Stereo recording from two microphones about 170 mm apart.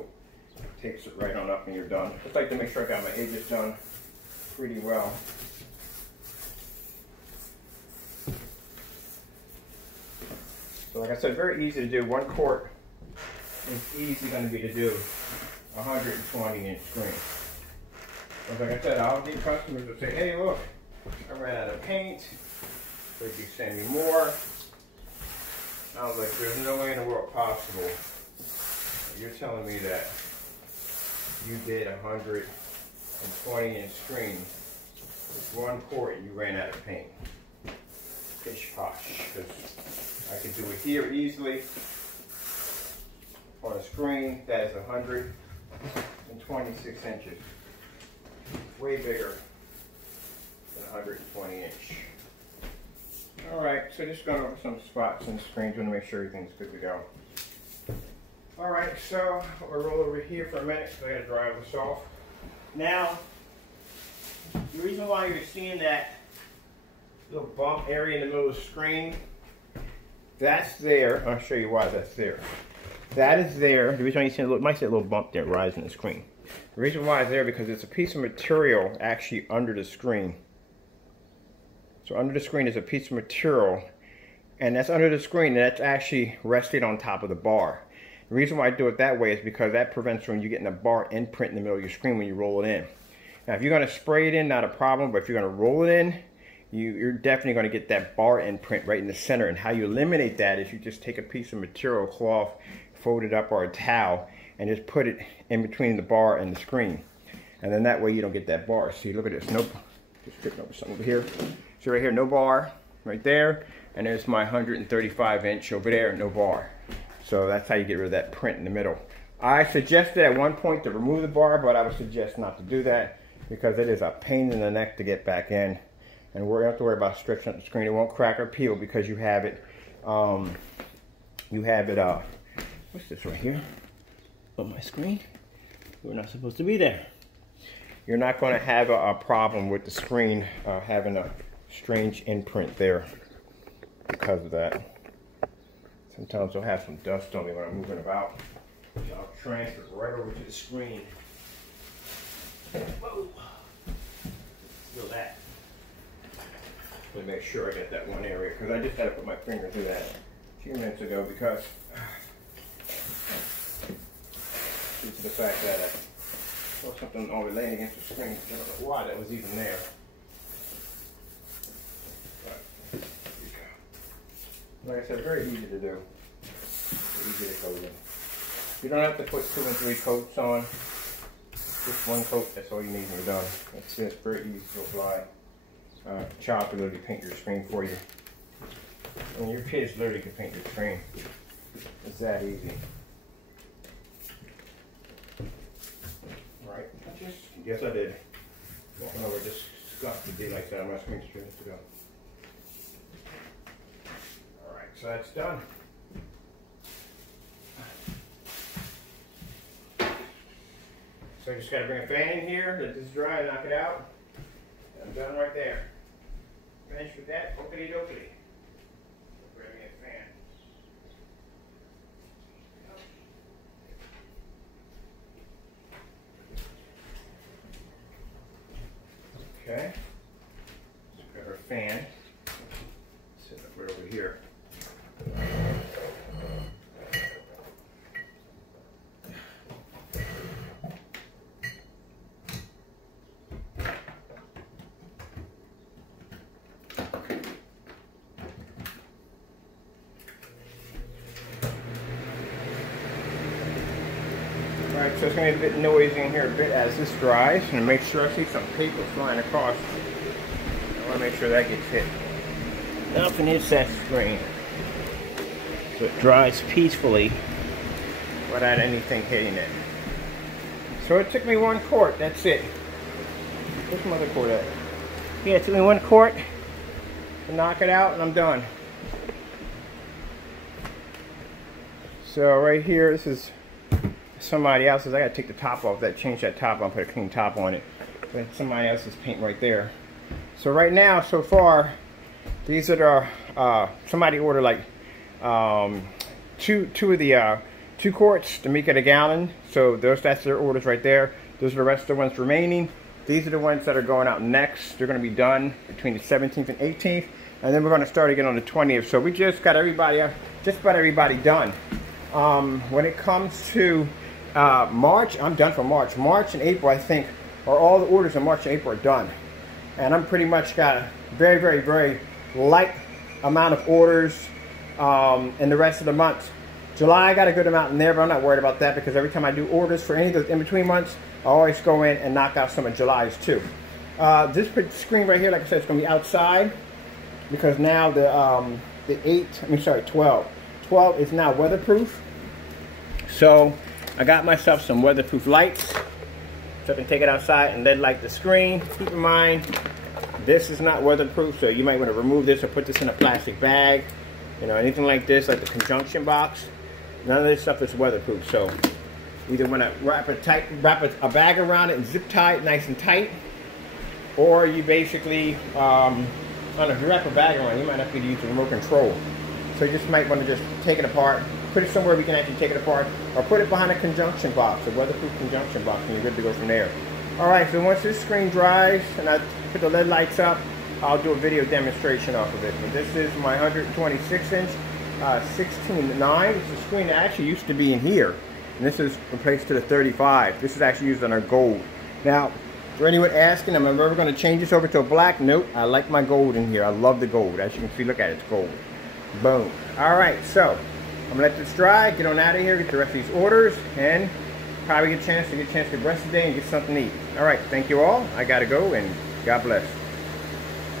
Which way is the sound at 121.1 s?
35° right (ahead or behind).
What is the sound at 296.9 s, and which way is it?
Speech, 10° right (ahead or behind).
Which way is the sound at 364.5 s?
35° left (ahead or behind).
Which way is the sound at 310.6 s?
15° right (ahead or behind).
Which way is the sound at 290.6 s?
25° right (ahead or behind).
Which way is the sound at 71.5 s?
25° right (ahead or behind).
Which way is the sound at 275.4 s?
15° right (ahead or behind).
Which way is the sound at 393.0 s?
25° left (ahead or behind).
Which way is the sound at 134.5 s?
35° left (ahead or behind).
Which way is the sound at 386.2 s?
20° left (ahead or behind).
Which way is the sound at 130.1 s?
25° left (ahead or behind).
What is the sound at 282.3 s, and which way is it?
Speech, 20° right (ahead or behind).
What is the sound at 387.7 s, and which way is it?
Speech, 20° left (ahead or behind).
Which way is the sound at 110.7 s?
30° right (ahead or behind).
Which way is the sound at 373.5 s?
20° left (ahead or behind).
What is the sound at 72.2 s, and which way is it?
Speech, 40° right (ahead or behind).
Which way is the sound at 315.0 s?
30° left (ahead or behind).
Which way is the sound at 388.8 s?
15° left (ahead or behind).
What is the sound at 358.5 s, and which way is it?
Speech, 30° left (ahead or behind).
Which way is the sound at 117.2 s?
20° right (ahead or behind).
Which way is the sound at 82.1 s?
5° right (ahead or behind).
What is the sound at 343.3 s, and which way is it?
Speech, 70° left (ahead or behind).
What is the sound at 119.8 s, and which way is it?
Speech, 20° right (ahead or behind).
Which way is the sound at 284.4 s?
10° right (ahead or behind).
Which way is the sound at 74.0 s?
5° right (ahead or behind).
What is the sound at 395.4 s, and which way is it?
Speech, 30° left (ahead or behind).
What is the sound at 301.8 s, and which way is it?
Speech, 5° left (ahead or behind).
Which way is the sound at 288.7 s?
45° right (ahead or behind).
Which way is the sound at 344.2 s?
50° left (ahead or behind).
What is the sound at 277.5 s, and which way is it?
Speech, 20° right (ahead or behind).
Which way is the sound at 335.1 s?
30° left (ahead or behind).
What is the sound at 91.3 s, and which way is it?
Speech, 5° right (ahead or behind).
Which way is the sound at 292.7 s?
15° right (ahead or behind).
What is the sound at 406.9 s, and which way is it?
Speech, 5° left (ahead or behind).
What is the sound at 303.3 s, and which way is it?
Speech, 20° right (ahead or behind).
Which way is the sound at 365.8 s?
35° left (ahead or behind).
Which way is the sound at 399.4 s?
20° left (ahead or behind).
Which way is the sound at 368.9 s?
25° left (ahead or behind).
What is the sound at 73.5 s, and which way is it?
Speech, 20° right (ahead or behind).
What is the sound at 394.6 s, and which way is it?
Speech, 20° left (ahead or behind).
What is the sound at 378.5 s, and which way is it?
Speech, 20° left (ahead or behind).